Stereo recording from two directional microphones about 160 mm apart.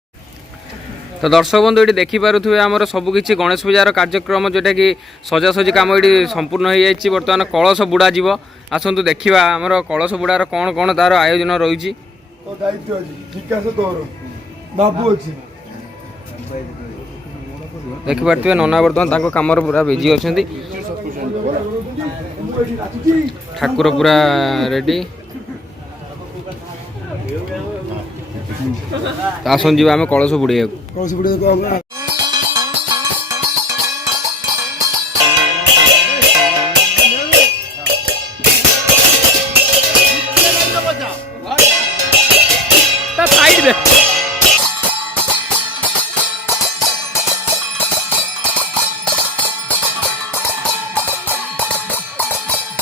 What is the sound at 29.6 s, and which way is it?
Speech, centre (ahead or behind).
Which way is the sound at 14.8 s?
40° right (ahead or behind).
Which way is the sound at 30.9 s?
50° left (ahead or behind).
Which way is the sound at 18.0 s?
5° right (ahead or behind).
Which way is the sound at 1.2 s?
Centre (ahead or behind).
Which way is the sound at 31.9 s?
25° right (ahead or behind).